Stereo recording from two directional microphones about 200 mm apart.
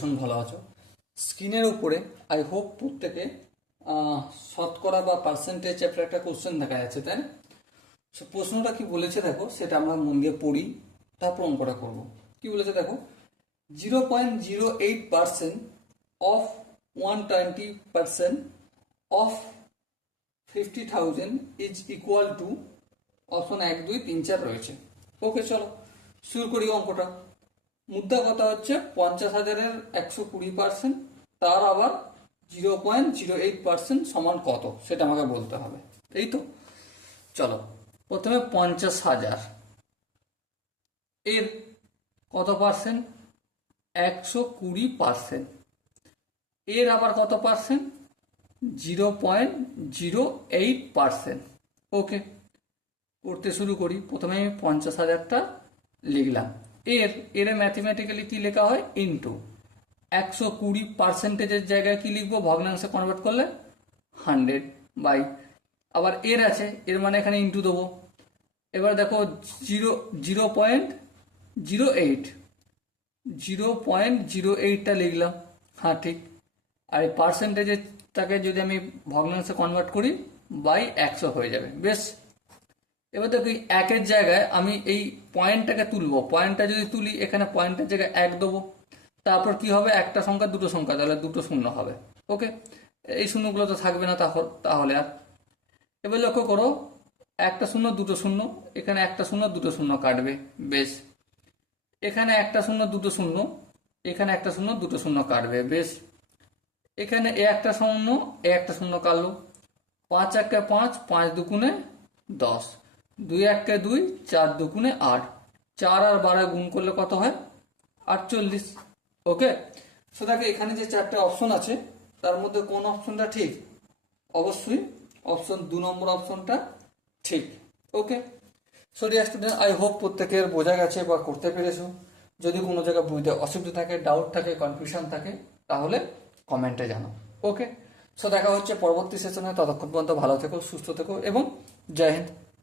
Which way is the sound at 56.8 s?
50° left (ahead or behind).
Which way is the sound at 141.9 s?
10° right (ahead or behind).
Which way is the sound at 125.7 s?
50° left (ahead or behind).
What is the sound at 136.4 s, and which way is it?
Speech, 5° right (ahead or behind).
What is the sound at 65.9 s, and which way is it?
Speech, 50° left (ahead or behind).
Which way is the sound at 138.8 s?
20° left (ahead or behind).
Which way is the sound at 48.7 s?
50° left (ahead or behind).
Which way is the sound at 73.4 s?
50° left (ahead or behind).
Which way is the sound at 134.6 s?
10° left (ahead or behind).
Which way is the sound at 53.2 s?
50° left (ahead or behind).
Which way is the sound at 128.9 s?
25° left (ahead or behind).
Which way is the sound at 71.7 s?
50° left (ahead or behind).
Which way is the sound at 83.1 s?
50° left (ahead or behind).